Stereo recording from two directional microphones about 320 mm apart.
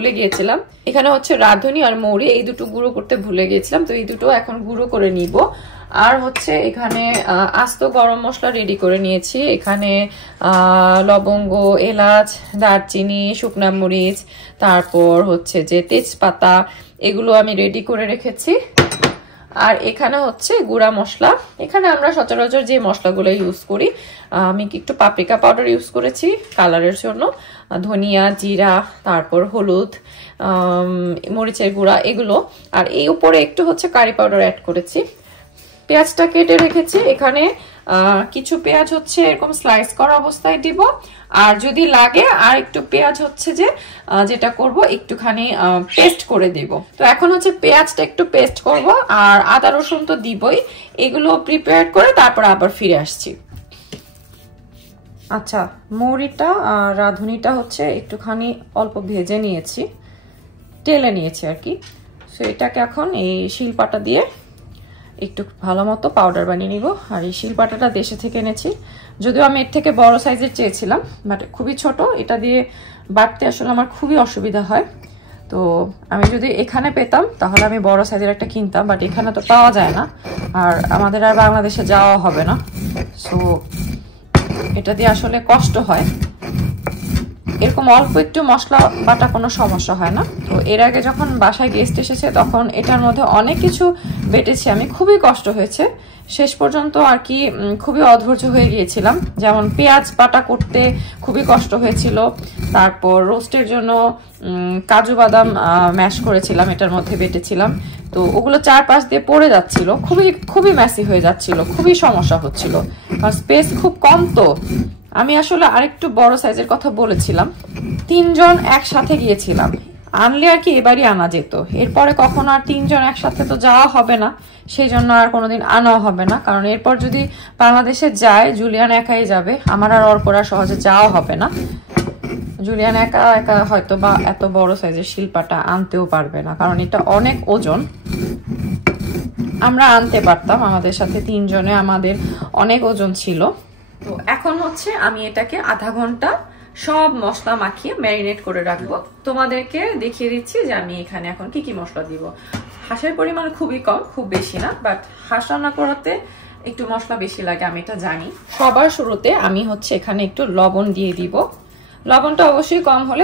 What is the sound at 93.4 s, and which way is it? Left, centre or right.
A woman's voice, centre.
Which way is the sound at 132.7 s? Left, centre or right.
Centre.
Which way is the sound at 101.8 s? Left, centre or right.
Centre.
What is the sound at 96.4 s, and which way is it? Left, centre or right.
A woman's voice, centre.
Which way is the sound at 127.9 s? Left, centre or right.
Centre.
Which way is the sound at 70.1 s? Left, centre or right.
Centre.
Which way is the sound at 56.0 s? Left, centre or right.
Centre.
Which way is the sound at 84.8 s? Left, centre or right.
Centre.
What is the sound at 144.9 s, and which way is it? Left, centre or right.
A woman's voice, centre.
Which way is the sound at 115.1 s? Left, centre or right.
Centre.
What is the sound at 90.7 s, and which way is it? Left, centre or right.
A woman's voice, centre.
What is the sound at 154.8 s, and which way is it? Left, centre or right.
A woman's voice, centre.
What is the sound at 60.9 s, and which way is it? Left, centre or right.
Speech, centre.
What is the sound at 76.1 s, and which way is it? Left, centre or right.
A woman's voice, centre.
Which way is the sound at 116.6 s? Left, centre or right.
Centre.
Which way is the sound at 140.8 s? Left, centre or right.
Centre.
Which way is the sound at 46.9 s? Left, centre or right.
Centre.